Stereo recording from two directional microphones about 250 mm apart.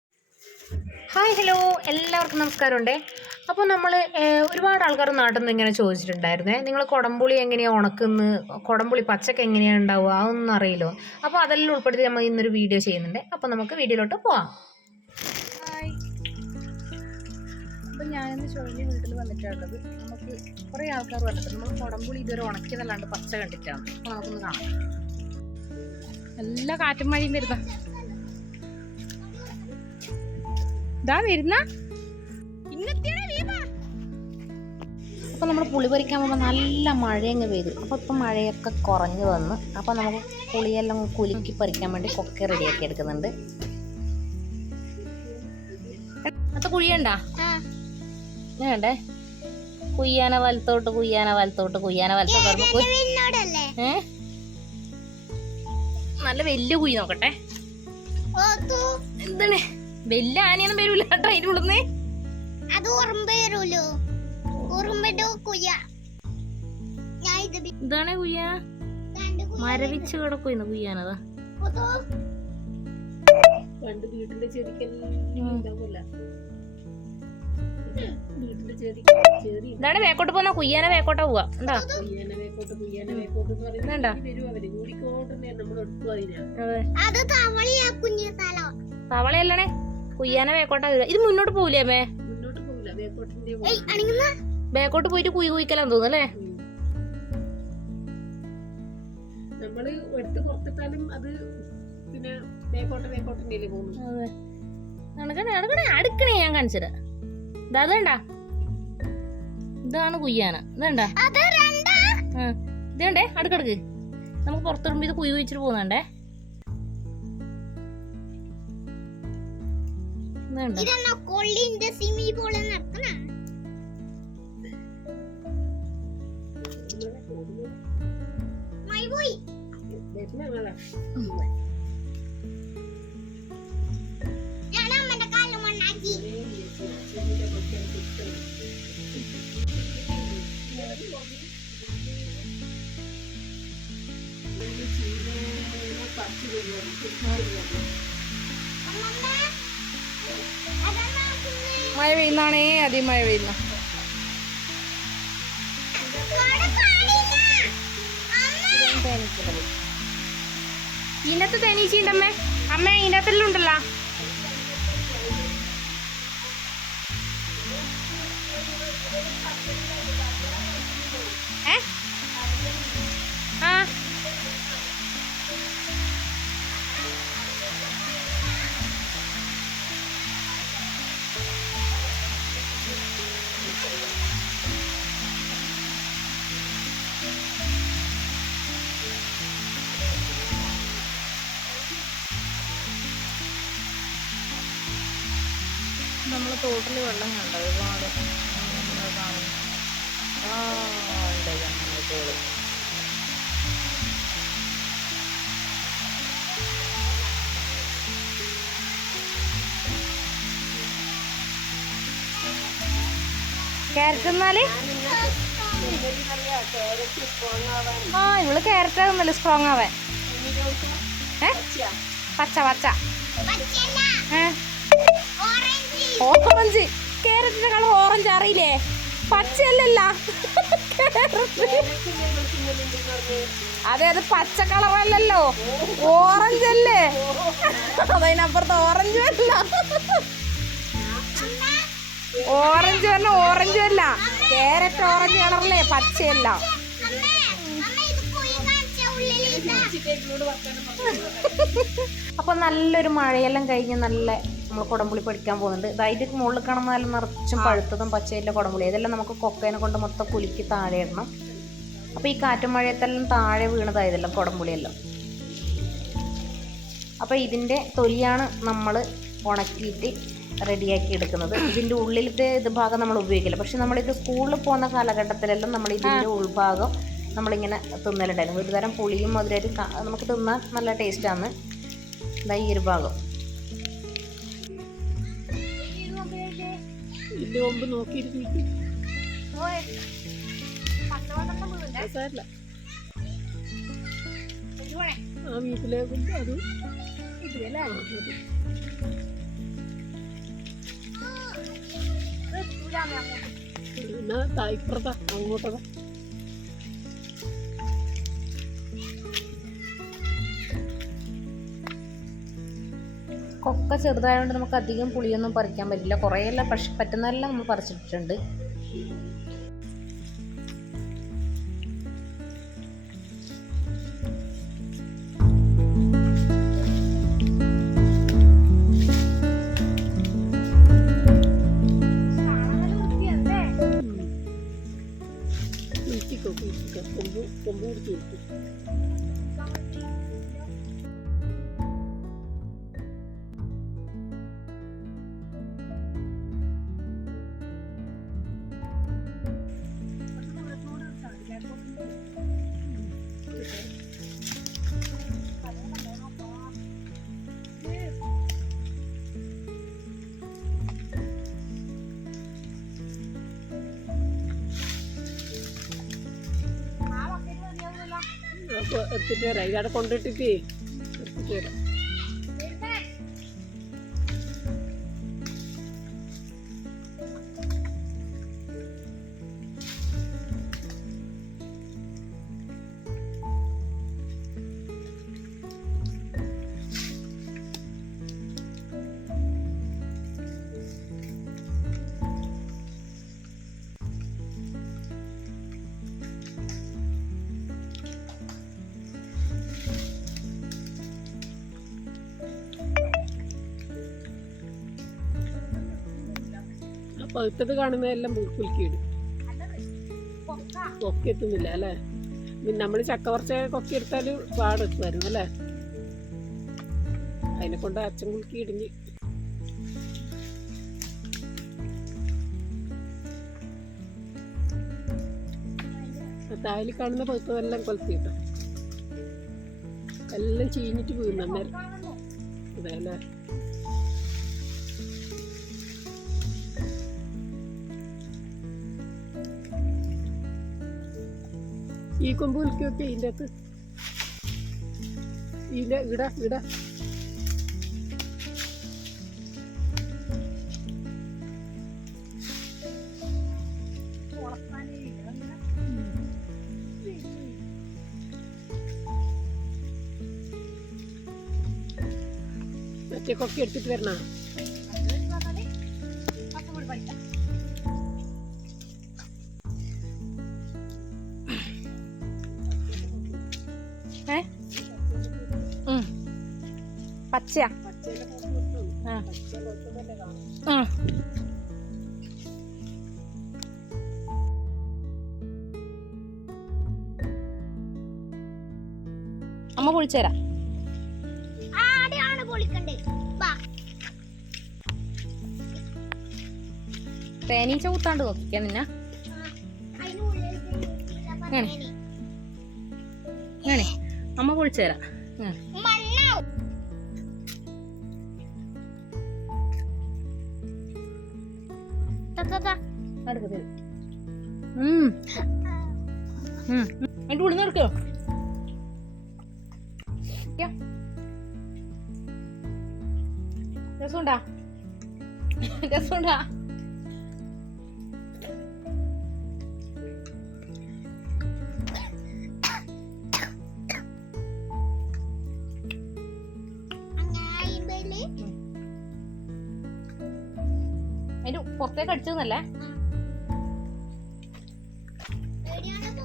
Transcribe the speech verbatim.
Hi hello എല്ലാവർക്കും നമസ്കാരമുണ്ടേ. അപ്പോൾ നമ്മൾ ഒരുപാട് ആൾക്കാർ നാട്ടിൽ നിന്ന് ഇങ്ങനെ ചോദിച്ചിട്ടുണ്ടായിരുന്നേ, നിങ്ങൾ കുടംപുളി എങ്ങനെയാണ് ഉണക്കുന്നത്, കുടംപുളി പച്ചക്ക് എങ്ങനെയാണ് ഉണ്ടാവുക, അതൊന്നും അറിയില്ലോ. അപ്പോൾ അതെല്ലാം ഉൾപ്പെടുത്തി നമ്മൾ ഇന്നൊരു വീഡിയോ ചെയ്യുന്നുണ്ട്. അപ്പോൾ നമുക്ക് വീഡിയോയിലോട്ട് പോവാം. ഹായ്, അപ്പം ഞാനിന്ന് ചുഴലി വീട്ടിൽ വന്നിട്ടുള്ളത്, നമുക്ക് കുറേ ആൾക്കാർ വന്നിട്ട് നമ്മൾ കുടംപുളി ഇതുവരെ ഉണക്കിയതല്ലാണ്ട് പച്ച കണ്ടിട്ടാണ്. അപ്പോൾ നമുക്കൊന്ന് കാണാം. എല്ലാ കാറ്റും മഴയും വരുന്ന ഇതാ വരുന്ന അപ്പോൾ നമ്മൾ പുളി പറിക്കാൻ പോകുമ്പോൾ നല്ല മഴയങ്ങ് പെയ്തു. അപ്പോൾ ഇപ്പം മഴയൊക്കെ കുറഞ്ഞു വന്ന്, അപ്പോൾ നമുക്ക് പുളിയെല്ലാം കുലുക്കി പറിക്കാൻ വേണ്ടി കൊക്കെ റെഡിയാക്കി എടുക്കുന്നുണ്ട്. അത് കുഴിയണ്ടാ വേണ്ടേ? കുയ്യാന വലത്തോട്ട് കുയ്യാന വലത്തോട്ട് കുയ്യാന വലത്തോട്ട് ഏ നല്ല വലിയ കുഴി നോക്കട്ടെ. എന്താണ് വലിയ ആനയൊന്നും വരൂല കേട്ടോ അതിനുള്ളിന്ന്. ഇതാണ് കുയ്യാന, മരവിച്ച് കിടക്കുന്ന കുയ്യാനതാ. പണ്ട് വീട്ടിലെ ഇതാണ് വേക്കോട്ട് പോന്ന കുയ്യാന, വേക്കോട്ടാ പോവാ. എന്താ തവളയല്ലേ കുയ്യാന വേക്കോട്ടാ. ഇത് മുന്നോട്ട് പോവില്ലേ അമ്മേ? ബേക്കോട്ട് പോയിട്ട് കുയി കുയിക്കലാന്ന് തോന്നുന്നല്ലേ. നമ്മള് എടുത്ത് പുറത്തിട്ടാലും അത് പിന്നെ ബേക്കോട്ട് ബേക്കോട്ടിന്റെ പോകുന്നു. നടക്കണേ നടക്കണേ അടുക്കണേ ഞാൻ കാണിച്ചത്. ഇതാണ്ടാ, ഇതാണ് കുയ്യാന. ഇതണ്ടാ ഇതേണ്ടേ അടുക്കടുക്ക് നമുക്ക് പുറത്തിടുമ്പോ ഇത് കുയി കുയിച്ചിട്ട് പോകുന്നുണ്ടേ. മഴ പെയ്യുന്നാണേ, അധികം മഴ പെയ്യുന്ന. ഇതിനകത്ത് തേനീച്ചയുണ്ടമ്മേ. അമ്മേ ഇതിനകത്തെല്ലാം ഉണ്ടല്ലോ. ഏ ആ നമ്മളെ തോട്ടിൽ വെള്ളം കണ്ടോ ഒരുപാട് കാണും. ആ ഉണ്ട് നമ്മുടെ തോട്. ക്യാരറ്റ് എന്നാല് ആ ഇവള് ക്യാരറ്റ് ആകുന്നല്ലേ സ്ട്രോങ് ആവാൻ. ഏ പച്ച പച്ച ഏ ഓറഞ്ച്. ക്യാരറ്റിന്റെ കളർ ഓറഞ്ച് അറിയില്ലേ? പച്ചയല്ലല്ല അതെ, അത് പച്ച കളറല്ലല്ലോ, ഓറഞ്ച് അല്ലേ. അതിനപ്പുറത്ത് ഓറഞ്ചും അല്ല, ഓറഞ്ച് പറഞ്ഞ ഓറഞ്ചും അല്ല. Carrot orange കളറല്ലേ, പച്ചയല്ല. അപ്പൊ നല്ലൊരു മഴയെല്ലാം കഴിഞ്ഞ് നല്ല നമ്മൾ കുടംപുളി പഠിക്കാൻ പോകുന്നുണ്ട്. അതിൻ്റെ മുകളിൽ കാണുന്ന നല്ല നിറച്ചും പഴുത്തതും പച്ചയിലെ കുടംപുളി, ഇതെല്ലാം നമുക്ക് കൊക്കേനെ കൊണ്ട് മൊത്തം കുലുക്കി താഴെ ഇടണം. അപ്പോൾ ഈ കാറ്റും മഴയത്തെല്ലാം താഴെ വീണതായതെല്ലാം കുടംപുളിയെല്ലാം. അപ്പോൾ ഇതിൻ്റെ തൊലിയാണ് നമ്മൾ ഉണക്കിയിട്ട് റെഡിയാക്കി എടുക്കുന്നത്. ഇതിൻ്റെ ഉള്ളിലത്തെ ഇത് ഭാഗം നമ്മൾ ഉപയോഗിക്കില്ല. പക്ഷെ നമ്മളിത് സ്കൂളിൽ പോകുന്ന കാലഘട്ടത്തിലെല്ലാം നമ്മൾ ഇതിൻ്റെ ഉൾഭാഗം നമ്മളിങ്ങനെ തിന്നലുണ്ടായിരുന്നു. ഒരു തരം പുളിയും മധുരമായിട്ട് നമുക്ക് തിന്നാൻ നല്ല ടേസ്റ്റാണ്. ഇതാ ഈ ഒരു ഭാഗം നോക്കിയിരുന്നു. ആ വീട്ടിലെ അത് ഇതിലല്ലേ എന്നാ ഇപ്പുറത്താ അങ്ങോട്ടതാ കൊക്ക ചെറുതായതുകൊണ്ട് നമുക്ക് അധികം പുളിയൊന്നും പറിക്കാൻ പറ്റില്ല. കുറേയെല്ലാം പക്ഷെ പറ്റുന്നതെല്ലാം നമ്മൾ പറിച്ചിട്ടുണ്ട്. എടുത്തിട്ട് വരാം. ഇതവിടെ കൊണ്ടിട്ടിട്ട് എടുത്തിട്ട് വരാം. പഴുത്തത് കാണുന്നതെല്ലാം കുലുക്കിയിടും. കൊക്ക എത്തുന്നില്ല അല്ലേ? നമ്മൾ ചക്ക കുറച്ച് കൊക്കി എടുത്താൽ പാടെത്തുമായിരുന്നു അല്ലേ? അതിനെ കൊണ്ട് അച്ഛൻ കുലുക്കി ഇടിഞ്ഞ് തായലിൽ കാണുന്ന പഴുത്തതെല്ലാം കൊലത്തിട്ടോ എല്ലാം ചീഞ്ഞിട്ട് വീഴുന്നു അന്നേരം. അതെ അല്ലേ? ഈ കൊമ്പ് വിളിക്കൊക്കെ ഇതിൻ്റെ അകത്ത് ഇതിൻ്റെ ഇട ഇട മറ്റേ കൊക്കി എടുത്തിട്ട് വരണ. പച്ചയാ അമ്മ പൊളിച്ചേരാ. തേനീച്ച കുത്താണ്ട് നോക്കിക്കാ നിന്നെ. അങ്ങനെ അമ്മ പൊളിച്ചേരാ. എന്റെ ഉള്ളിൽ നിർക്കോ രസമുണ്ടാ? രസമുണ്ടാ? അതിന്റെ പുറത്തേക്ക് അടിച്ചതല്ലേ?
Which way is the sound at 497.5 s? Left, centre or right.
Centre.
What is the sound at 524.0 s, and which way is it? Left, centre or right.
Speech, centre.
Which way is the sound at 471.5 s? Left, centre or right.
Centre.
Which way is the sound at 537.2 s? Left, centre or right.
Centre.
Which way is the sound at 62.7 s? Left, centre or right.
Left.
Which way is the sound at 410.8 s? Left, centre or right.
Centre.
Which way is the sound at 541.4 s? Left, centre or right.
Centre.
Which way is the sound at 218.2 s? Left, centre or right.
Centre.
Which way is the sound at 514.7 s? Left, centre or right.
Centre.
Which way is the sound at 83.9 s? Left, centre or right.
Centre.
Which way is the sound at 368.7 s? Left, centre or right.
Centre.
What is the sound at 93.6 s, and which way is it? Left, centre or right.
A child's voice, left.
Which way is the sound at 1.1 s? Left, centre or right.
Centre.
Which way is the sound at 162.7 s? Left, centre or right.
Centre.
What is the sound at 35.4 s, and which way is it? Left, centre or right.
A woman's voice, centre.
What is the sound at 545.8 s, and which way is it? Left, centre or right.
Music, right.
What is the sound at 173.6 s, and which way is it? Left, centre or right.
Music, centre.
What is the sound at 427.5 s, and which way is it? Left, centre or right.
Speech, centre.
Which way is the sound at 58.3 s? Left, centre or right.
Left.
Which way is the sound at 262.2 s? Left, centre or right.
Centre.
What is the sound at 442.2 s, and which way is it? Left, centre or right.
Speech, centre.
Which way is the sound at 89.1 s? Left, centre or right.
Centre.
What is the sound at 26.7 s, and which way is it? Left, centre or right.
A woman's voice, centre.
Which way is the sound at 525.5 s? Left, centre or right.
Right.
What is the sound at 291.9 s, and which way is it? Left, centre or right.
Speech, centre.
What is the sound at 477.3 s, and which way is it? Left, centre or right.
Speech, centre.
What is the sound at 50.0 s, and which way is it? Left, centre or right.
A woman's voice, centre.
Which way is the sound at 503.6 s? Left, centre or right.
Right.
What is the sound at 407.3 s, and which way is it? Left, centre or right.
Speech, centre.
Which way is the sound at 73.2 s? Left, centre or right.
Left.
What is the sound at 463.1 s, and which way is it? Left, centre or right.
Speech, centre.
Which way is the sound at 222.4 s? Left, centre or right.
Centre.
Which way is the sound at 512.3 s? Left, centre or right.
Centre.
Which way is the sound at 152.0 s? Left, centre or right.
Centre.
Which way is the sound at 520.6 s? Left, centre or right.
Centre.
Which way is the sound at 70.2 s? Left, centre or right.
Centre.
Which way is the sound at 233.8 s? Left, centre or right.
Centre.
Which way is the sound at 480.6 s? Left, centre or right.
Right.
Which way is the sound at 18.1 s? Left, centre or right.
Centre.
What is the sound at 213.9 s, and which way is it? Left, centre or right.
Speech, centre.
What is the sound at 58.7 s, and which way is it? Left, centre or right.
Speech, left.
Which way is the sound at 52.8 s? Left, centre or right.
Left.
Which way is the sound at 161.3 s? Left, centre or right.
Centre.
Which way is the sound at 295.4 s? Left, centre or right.
Centre.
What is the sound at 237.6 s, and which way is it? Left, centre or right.
Speech, centre.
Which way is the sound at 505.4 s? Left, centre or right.
Right.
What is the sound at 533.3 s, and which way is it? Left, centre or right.
Cough, centre.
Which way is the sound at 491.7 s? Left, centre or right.
Centre.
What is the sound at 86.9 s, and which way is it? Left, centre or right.
A child's voice, left.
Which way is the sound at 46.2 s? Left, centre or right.
Centre.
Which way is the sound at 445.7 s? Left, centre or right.
Centre.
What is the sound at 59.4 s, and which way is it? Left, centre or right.
A child's voice, right.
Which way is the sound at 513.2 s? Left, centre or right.
Centre.